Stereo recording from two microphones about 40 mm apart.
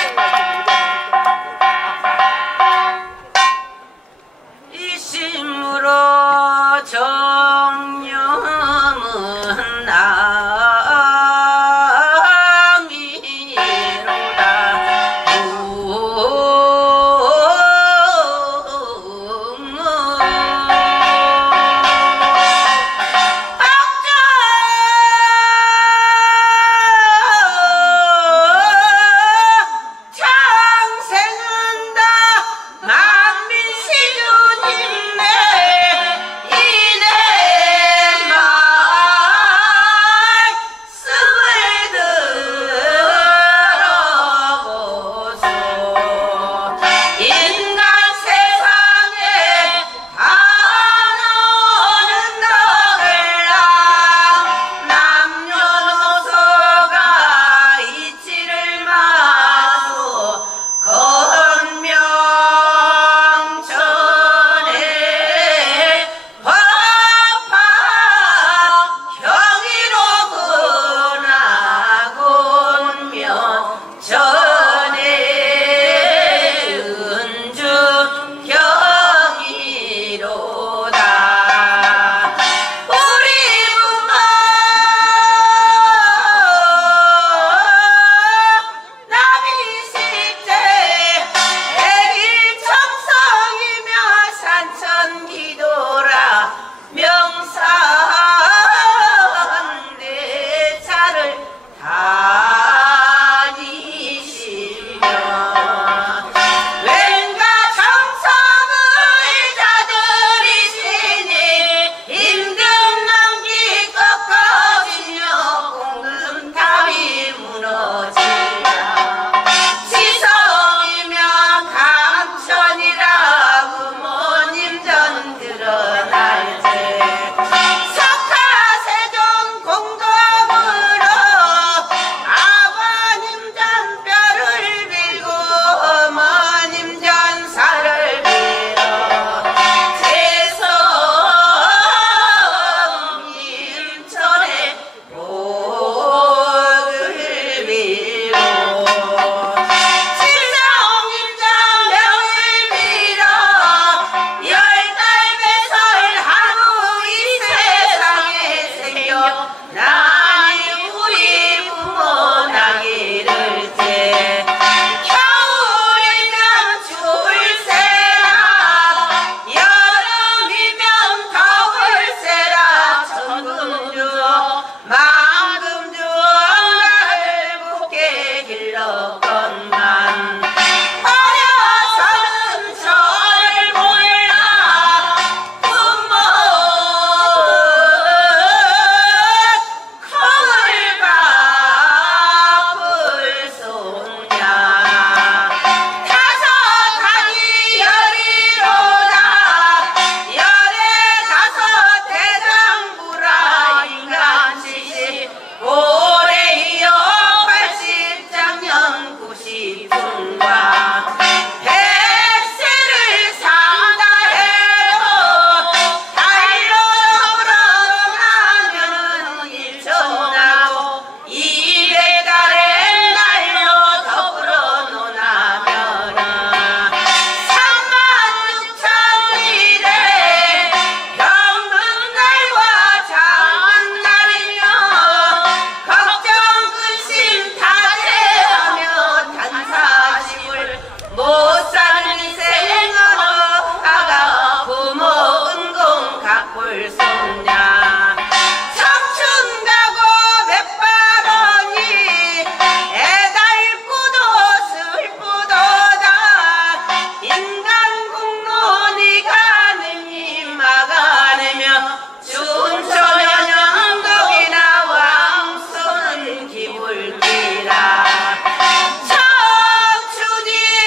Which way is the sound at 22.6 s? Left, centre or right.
Centre.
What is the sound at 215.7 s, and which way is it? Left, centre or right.
Music, centre.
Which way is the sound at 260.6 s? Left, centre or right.
Centre.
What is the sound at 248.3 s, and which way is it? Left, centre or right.
Music, centre.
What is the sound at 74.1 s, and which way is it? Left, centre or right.
Chant, centre.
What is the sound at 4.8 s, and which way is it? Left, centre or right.
Music, centre.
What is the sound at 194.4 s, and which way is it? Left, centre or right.
Music, centre.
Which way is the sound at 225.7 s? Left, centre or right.
Centre.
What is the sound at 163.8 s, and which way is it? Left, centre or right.
Music, centre.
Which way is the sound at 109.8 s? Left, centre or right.
Centre.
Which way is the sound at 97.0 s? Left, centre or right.
Centre.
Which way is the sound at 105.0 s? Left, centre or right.
Centre.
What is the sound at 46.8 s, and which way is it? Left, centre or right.
Music, centre.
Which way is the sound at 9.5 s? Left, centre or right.
Centre.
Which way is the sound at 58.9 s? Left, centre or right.
Centre.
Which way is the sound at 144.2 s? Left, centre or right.
Centre.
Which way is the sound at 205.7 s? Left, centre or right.
Centre.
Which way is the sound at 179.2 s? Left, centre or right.
Centre.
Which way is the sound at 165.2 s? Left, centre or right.
Centre.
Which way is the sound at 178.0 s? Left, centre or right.
Centre.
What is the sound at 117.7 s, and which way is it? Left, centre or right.
Music, centre.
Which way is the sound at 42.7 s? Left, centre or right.
Centre.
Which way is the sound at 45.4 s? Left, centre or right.
Centre.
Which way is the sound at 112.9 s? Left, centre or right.
Centre.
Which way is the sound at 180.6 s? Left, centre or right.
Centre.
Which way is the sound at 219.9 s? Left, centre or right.
Centre.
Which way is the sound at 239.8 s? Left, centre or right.
Centre.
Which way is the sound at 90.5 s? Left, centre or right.
Centre.